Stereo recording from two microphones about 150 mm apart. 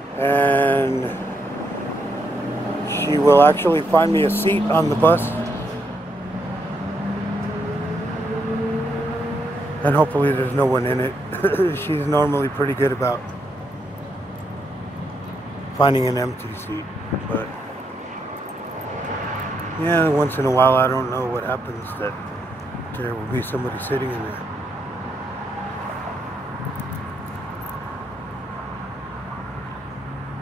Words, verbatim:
and she will actually find me a seat on the bus, and hopefully there's no one in it. She's normally pretty good about finding an empty seat, but yeah, once in a while I don't know what happens that there will be somebody sitting in there.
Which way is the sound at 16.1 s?
20° left (ahead or behind).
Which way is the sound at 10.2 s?
15° left (ahead or behind).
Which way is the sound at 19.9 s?
15° left (ahead or behind).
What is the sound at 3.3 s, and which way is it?
Speech, 15° left (ahead or behind).